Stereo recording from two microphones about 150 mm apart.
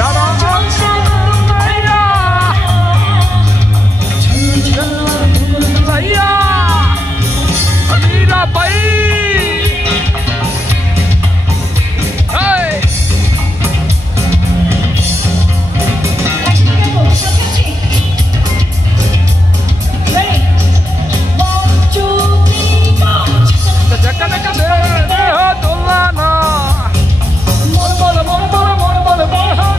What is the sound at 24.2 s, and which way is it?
Music, 15° right (ahead or behind).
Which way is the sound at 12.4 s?
10° right (ahead or behind).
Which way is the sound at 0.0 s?
10° left (ahead or behind).